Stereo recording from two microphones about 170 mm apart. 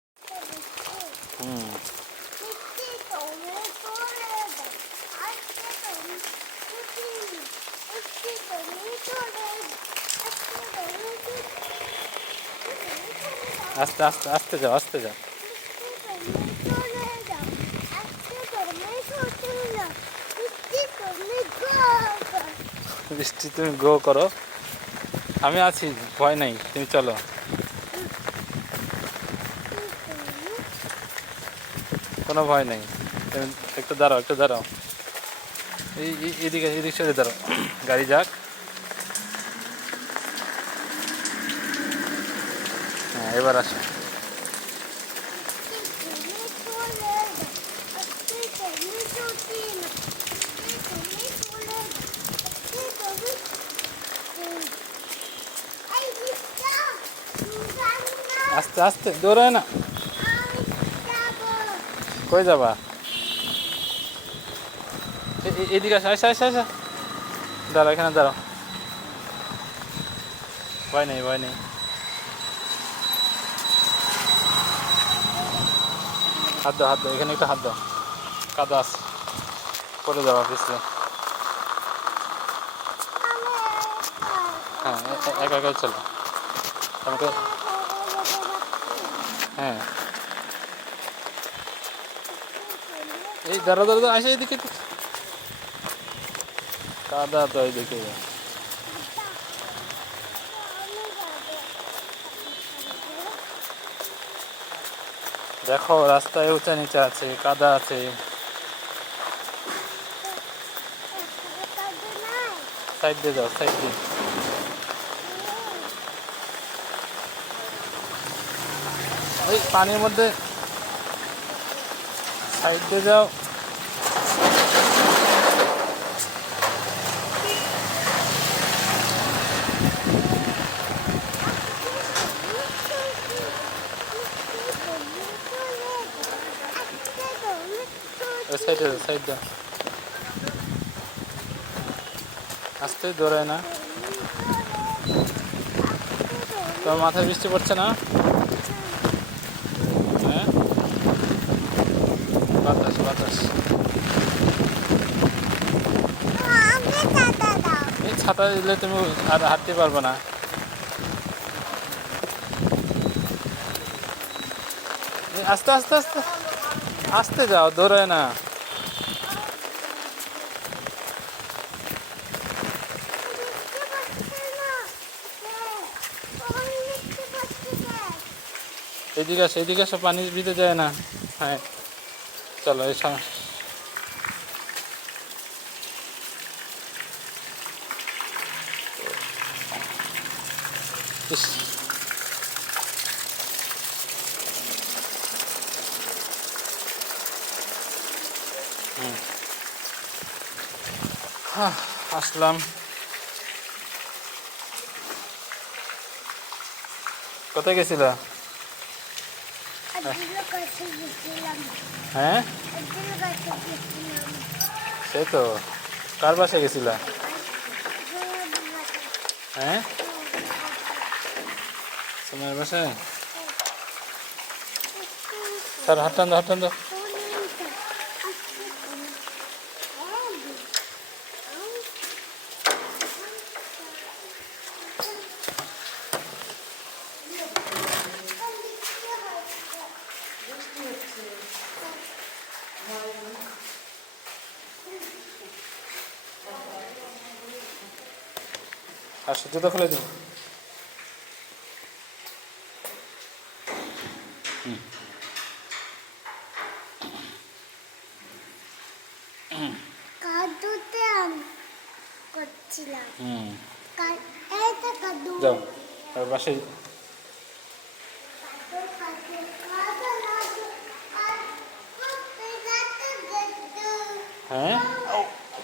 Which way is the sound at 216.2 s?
15° right (ahead or behind).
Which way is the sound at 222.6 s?
20° left (ahead or behind).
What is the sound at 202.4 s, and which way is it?
Speech, 10° left (ahead or behind).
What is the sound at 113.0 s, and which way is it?
Speech, 10° right (ahead or behind).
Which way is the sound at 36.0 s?
35° right (ahead or behind).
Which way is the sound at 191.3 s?
25° right (ahead or behind).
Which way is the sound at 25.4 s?
30° right (ahead or behind).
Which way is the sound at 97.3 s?
30° right (ahead or behind).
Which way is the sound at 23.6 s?
20° right (ahead or behind).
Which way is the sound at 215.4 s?
5° left (ahead or behind).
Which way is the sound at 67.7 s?
5° right (ahead or behind).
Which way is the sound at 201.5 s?
15° right (ahead or behind).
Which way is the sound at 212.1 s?
15° right (ahead or behind).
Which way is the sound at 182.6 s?
25° right (ahead or behind).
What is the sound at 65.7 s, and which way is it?
Speech, 5° right (ahead or behind).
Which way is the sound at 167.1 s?
20° right (ahead or behind).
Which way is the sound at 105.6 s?
15° right (ahead or behind).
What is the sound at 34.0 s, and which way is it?
Speech, 30° right (ahead or behind).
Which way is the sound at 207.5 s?
15° right (ahead or behind).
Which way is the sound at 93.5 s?
25° right (ahead or behind).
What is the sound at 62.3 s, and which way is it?
Speech, 15° right (ahead or behind).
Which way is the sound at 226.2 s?
30° right (ahead or behind).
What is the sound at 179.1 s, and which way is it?
Speech, 25° right (ahead or behind).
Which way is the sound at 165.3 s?
20° right (ahead or behind).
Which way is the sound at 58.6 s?
20° right (ahead or behind).